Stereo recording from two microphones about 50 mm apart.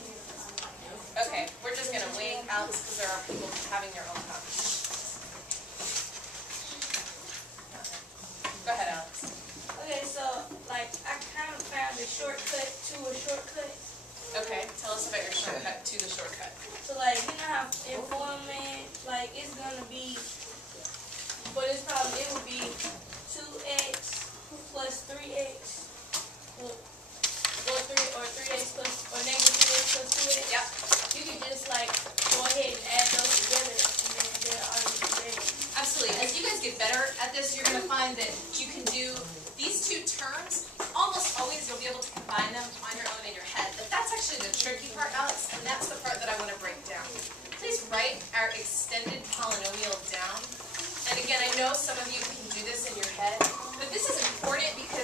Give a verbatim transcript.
Okay, we're just going to wait out because there are people having their own copies. Go ahead, Alex. Okay, so, like, I kind of found a shortcut to a shortcut. Okay, tell us about your shortcut to the shortcut. So, like, you know how informant, like, it's going to be, for this problem, it would be two x plus three x, or three, or three x plus, or negative three x plus two x. Yep. You can just, like, go ahead and add those together, and then they're already ready. Absolutely. As you guys get better at this, you're going to find that you can do these two terms. Almost always you'll be able to combine them on your own in your head. But that's actually the tricky part, Alex, and that's the part that I want to break down. Please write our extended polynomial down. And again, I know some of you can do this in your head, but this is important because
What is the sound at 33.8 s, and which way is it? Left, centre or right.
Typewriter, centre.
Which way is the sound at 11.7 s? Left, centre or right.
Centre.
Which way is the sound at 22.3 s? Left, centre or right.
Centre.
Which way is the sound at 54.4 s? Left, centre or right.
Centre.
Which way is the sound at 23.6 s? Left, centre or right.
Centre.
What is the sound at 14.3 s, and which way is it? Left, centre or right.
A woman's voice, centre.